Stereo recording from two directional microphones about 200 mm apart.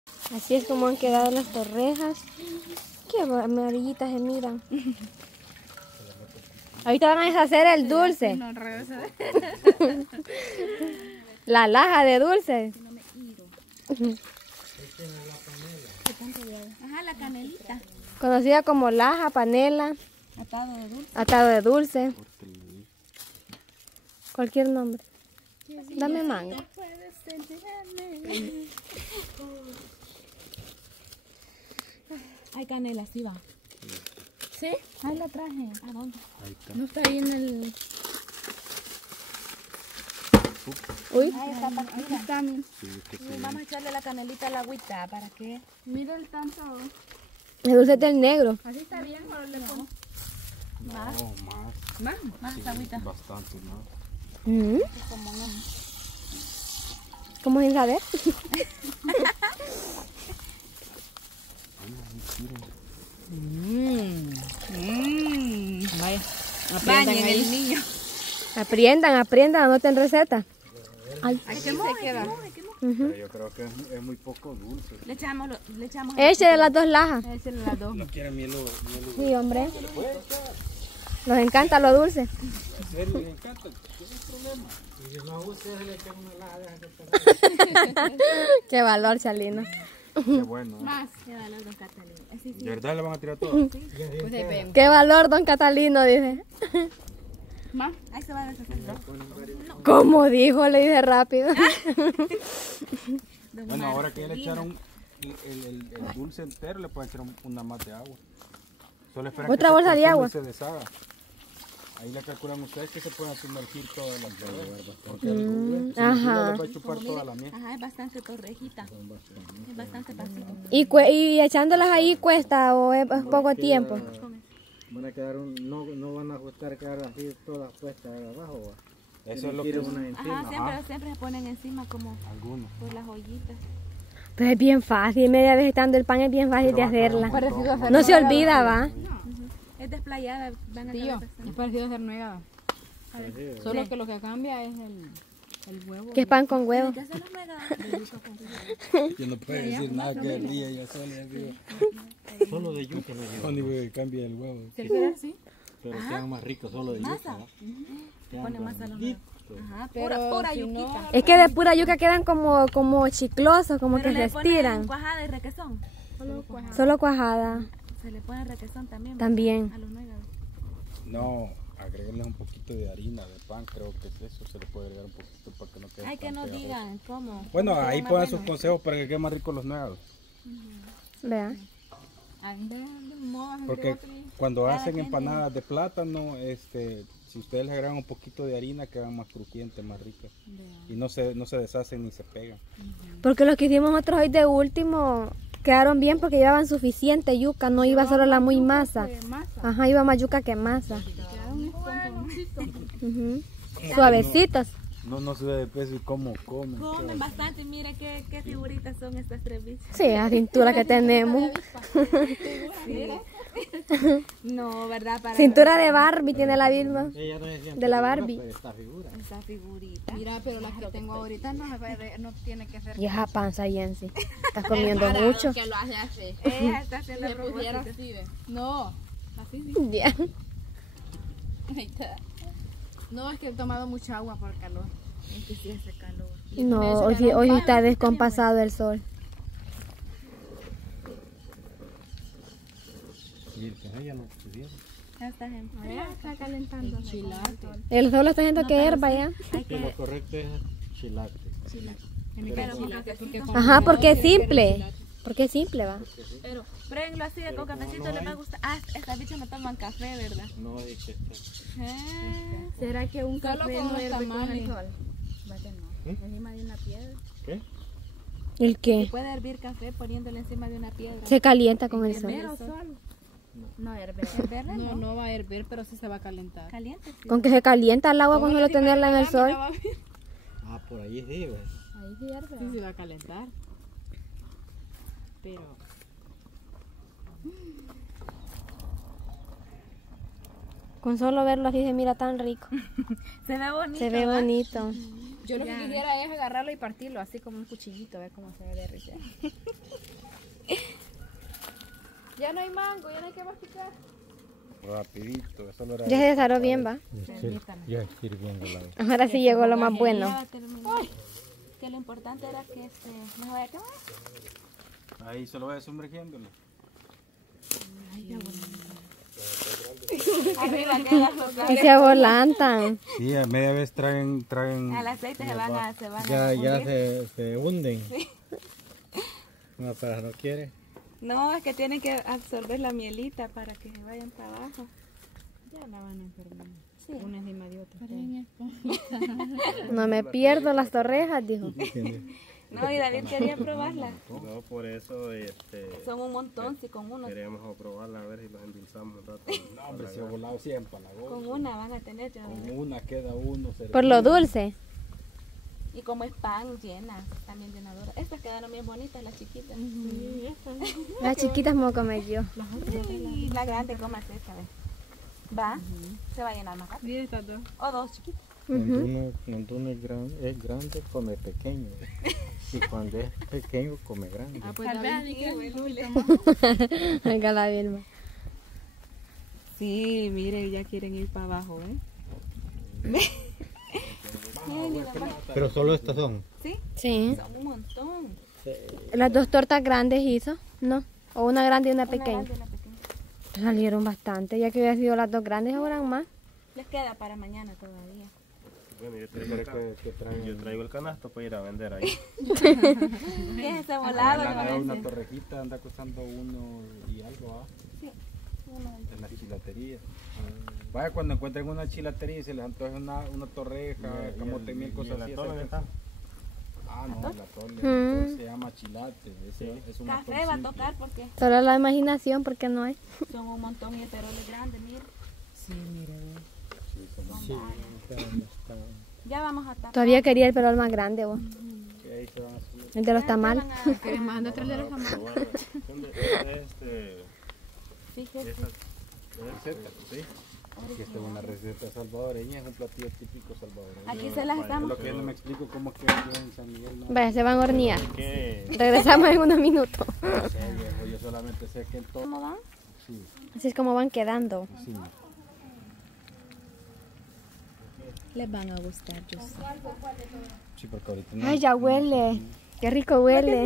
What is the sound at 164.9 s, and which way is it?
A woman's voice, 5° left (ahead or behind).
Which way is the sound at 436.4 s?
25° left (ahead or behind).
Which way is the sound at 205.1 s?
15° left (ahead or behind).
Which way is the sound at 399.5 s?
30° left (ahead or behind).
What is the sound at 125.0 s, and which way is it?
Speech, 20° right (ahead or behind).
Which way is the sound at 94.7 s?
15° right (ahead or behind).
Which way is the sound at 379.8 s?
40° left (ahead or behind).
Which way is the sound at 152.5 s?
40° right (ahead or behind).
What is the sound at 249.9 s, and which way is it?
Speech, 35° right (ahead or behind).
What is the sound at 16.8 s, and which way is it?
Frying, 45° left (ahead or behind).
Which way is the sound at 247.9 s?
30° right (ahead or behind).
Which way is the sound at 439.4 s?
15° right (ahead or behind).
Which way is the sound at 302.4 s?
40° left (ahead or behind).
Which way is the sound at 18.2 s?
Centre (ahead or behind).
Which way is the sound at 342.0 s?
35° left (ahead or behind).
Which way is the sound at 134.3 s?
10° right (ahead or behind).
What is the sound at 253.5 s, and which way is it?
Speech, 20° right (ahead or behind).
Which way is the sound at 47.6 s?
20° right (ahead or behind).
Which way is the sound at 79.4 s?
20° right (ahead or behind).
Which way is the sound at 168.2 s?
5° left (ahead or behind).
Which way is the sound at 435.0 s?
15° right (ahead or behind).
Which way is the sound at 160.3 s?
15° left (ahead or behind).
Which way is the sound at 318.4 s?
30° left (ahead or behind).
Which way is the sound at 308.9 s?
5° right (ahead or behind).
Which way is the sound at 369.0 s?
60° right (ahead or behind).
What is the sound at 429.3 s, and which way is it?
Speech, 25° left (ahead or behind).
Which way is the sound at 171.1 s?
55° left (ahead or behind).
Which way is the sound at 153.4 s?
55° left (ahead or behind).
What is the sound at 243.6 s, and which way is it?
Speech, 50° right (ahead or behind).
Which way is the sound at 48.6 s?
55° right (ahead or behind).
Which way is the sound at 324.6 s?
10° left (ahead or behind).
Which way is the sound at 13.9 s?
10° right (ahead or behind).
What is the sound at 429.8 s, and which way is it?
Speech, centre (ahead or behind).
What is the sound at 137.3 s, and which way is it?
Speech, 20° left (ahead or behind).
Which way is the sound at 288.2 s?
10° right (ahead or behind).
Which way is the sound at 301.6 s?
30° left (ahead or behind).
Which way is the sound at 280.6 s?
40° right (ahead or behind).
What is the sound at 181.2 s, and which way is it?
Speech, centre (ahead or behind).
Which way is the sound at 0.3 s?
Centre (ahead or behind).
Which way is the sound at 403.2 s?
25° right (ahead or behind).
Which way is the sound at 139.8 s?
10° right (ahead or behind).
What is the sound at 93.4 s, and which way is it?
Speech, 25° right (ahead or behind).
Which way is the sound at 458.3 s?
40° left (ahead or behind).